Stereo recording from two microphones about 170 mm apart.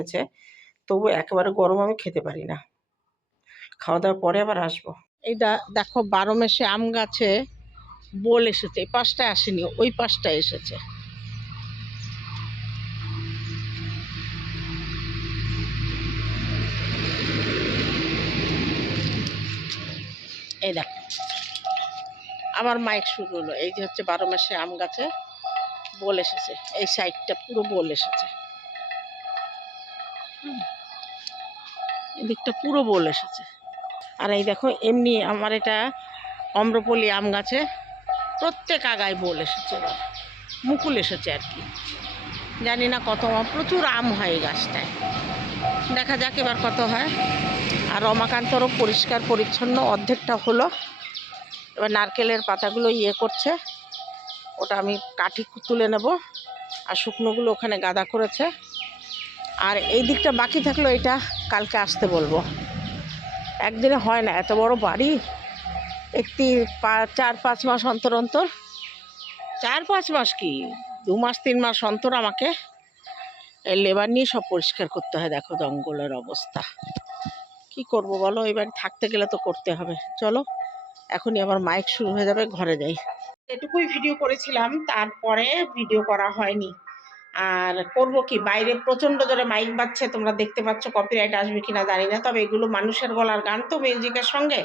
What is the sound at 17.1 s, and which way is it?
Vehicle, 90° left.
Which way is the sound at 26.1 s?
15° left (ahead or behind).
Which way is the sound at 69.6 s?
5° left (ahead or behind).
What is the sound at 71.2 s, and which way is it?
A woman's voice, 5° left (ahead or behind).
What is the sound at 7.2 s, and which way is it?
Speech, 20° left (ahead or behind).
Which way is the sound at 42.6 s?
5° left (ahead or behind).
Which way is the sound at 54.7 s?
10° left (ahead or behind).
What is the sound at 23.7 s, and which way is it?
Speech, 10° left (ahead or behind).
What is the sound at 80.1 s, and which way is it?
A woman's voice, 20° left (ahead or behind).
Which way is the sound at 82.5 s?
5° left (ahead or behind).